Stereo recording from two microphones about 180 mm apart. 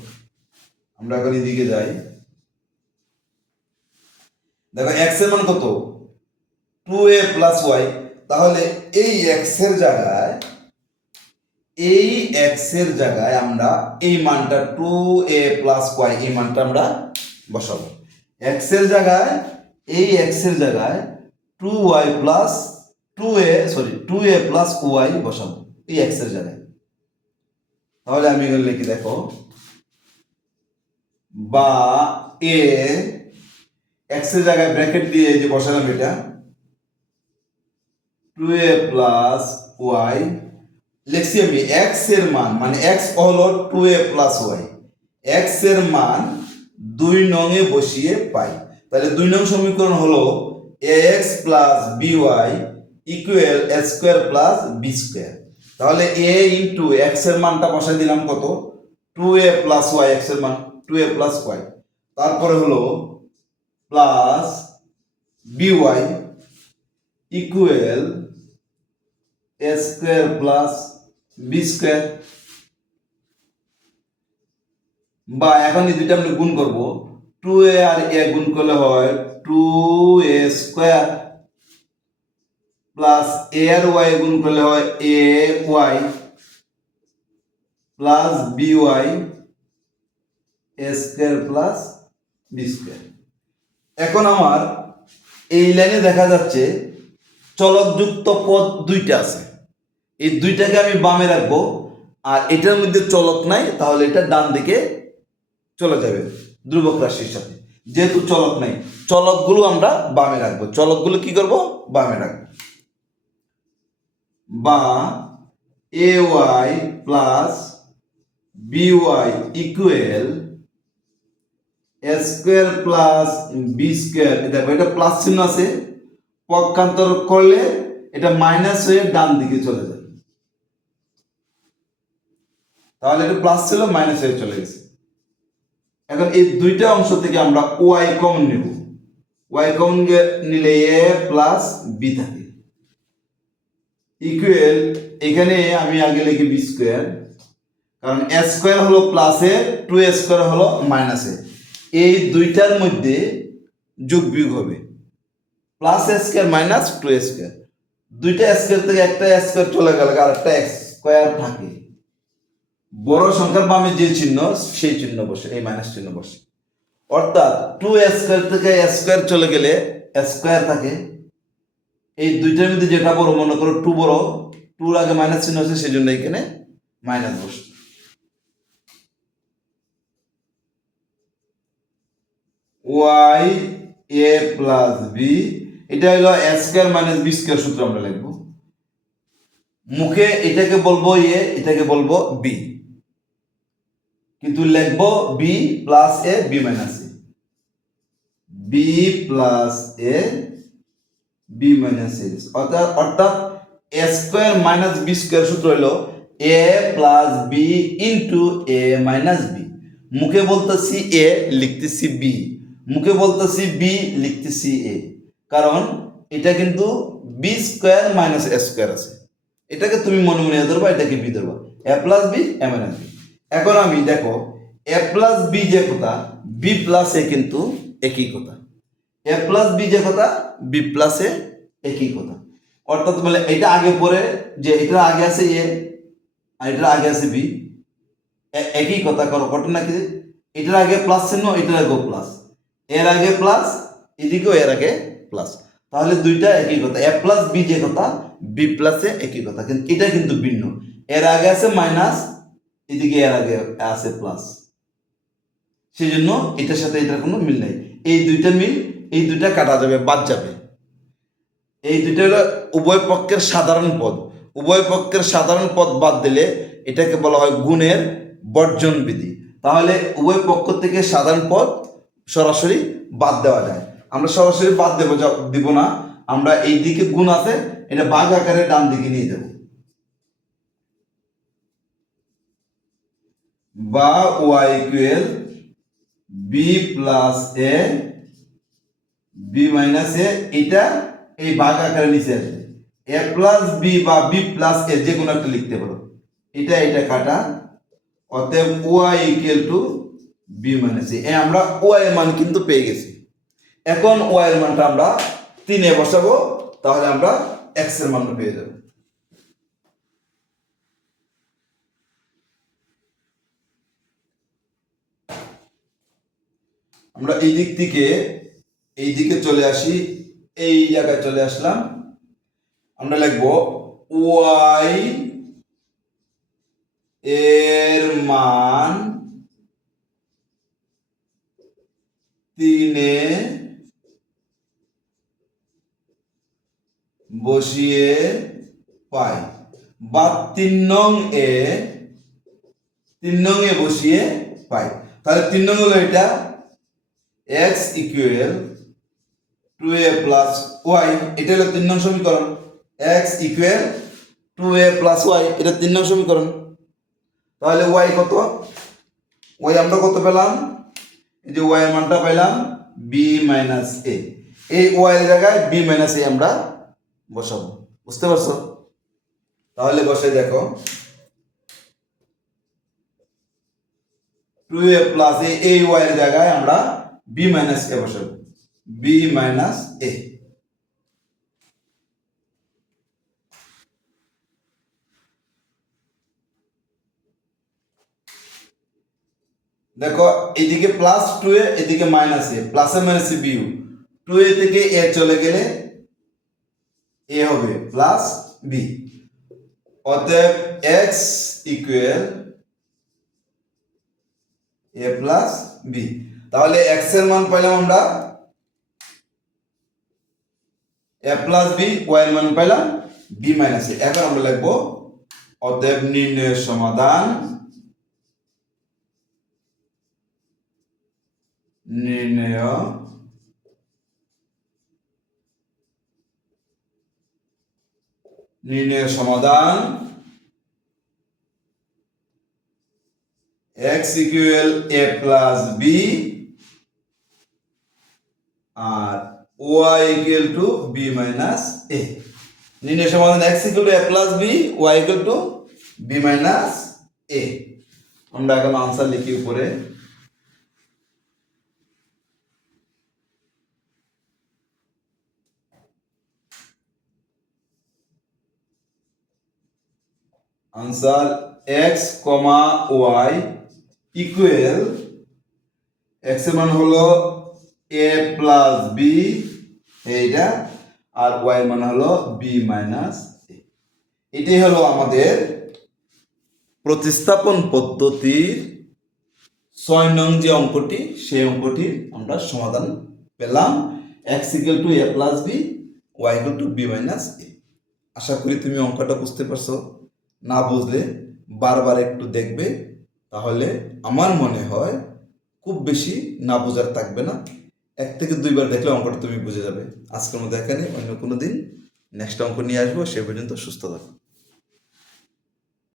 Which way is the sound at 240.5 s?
Centre (ahead or behind).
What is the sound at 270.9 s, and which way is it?
A man's voice, centre (ahead or behind).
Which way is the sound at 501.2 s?
15° left (ahead or behind).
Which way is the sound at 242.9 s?
Centre (ahead or behind).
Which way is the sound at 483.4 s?
35° left (ahead or behind).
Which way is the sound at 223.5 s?
10° right (ahead or behind).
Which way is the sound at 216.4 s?
Centre (ahead or behind).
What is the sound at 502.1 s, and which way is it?
A man's voice, 5° left (ahead or behind).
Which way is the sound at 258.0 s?
Centre (ahead or behind).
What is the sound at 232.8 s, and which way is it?
A man's voice, centre (ahead or behind).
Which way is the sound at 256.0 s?
Centre (ahead or behind).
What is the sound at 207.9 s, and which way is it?
Speech, 5° left (ahead or behind).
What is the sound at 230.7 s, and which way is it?
A man's voice, centre (ahead or behind).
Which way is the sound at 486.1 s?
35° left (ahead or behind).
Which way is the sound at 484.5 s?
30° left (ahead or behind).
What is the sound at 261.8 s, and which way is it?
A man's voice, centre (ahead or behind).